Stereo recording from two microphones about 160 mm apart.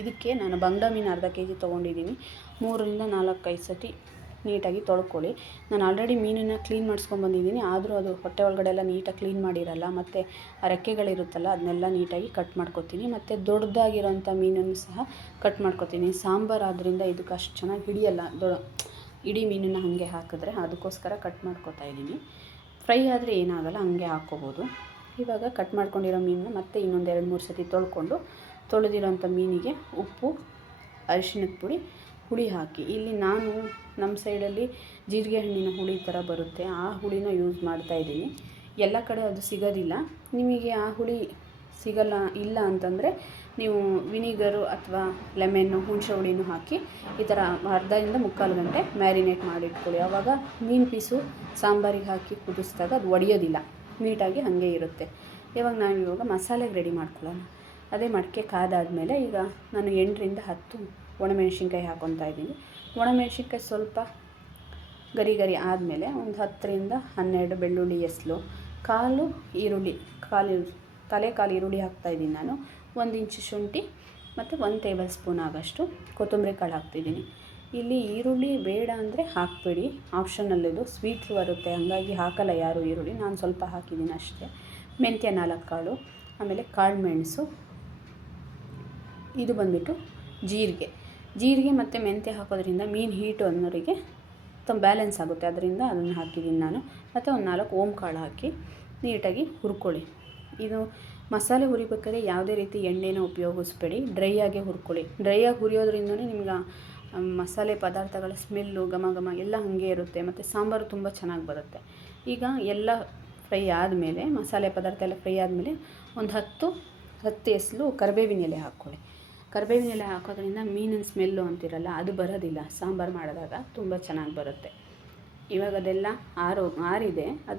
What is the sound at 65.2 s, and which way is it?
A woman's voice, 20° right (ahead or behind).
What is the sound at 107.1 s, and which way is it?
A woman's voice, 15° right (ahead or behind).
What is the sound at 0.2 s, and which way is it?
A woman's voice, 10° right (ahead or behind).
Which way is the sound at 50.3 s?
20° right (ahead or behind).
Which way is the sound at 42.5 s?
20° right (ahead or behind).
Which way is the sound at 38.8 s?
30° right (ahead or behind).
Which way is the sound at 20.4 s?
20° right (ahead or behind).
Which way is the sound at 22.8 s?
15° right (ahead or behind).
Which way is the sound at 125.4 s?
10° right (ahead or behind).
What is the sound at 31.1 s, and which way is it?
A woman's voice, 15° right (ahead or behind).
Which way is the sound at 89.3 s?
15° right (ahead or behind).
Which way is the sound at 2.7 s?
15° right (ahead or behind).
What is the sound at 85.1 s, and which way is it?
A woman's voice, 15° right (ahead or behind).